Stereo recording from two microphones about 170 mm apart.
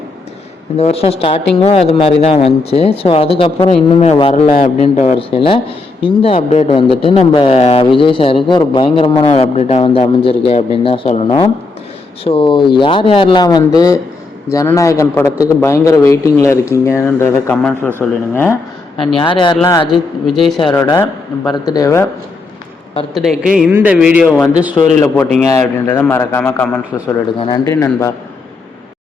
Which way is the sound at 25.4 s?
20° left (ahead or behind).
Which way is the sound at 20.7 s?
20° left (ahead or behind).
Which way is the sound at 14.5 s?
20° left (ahead or behind).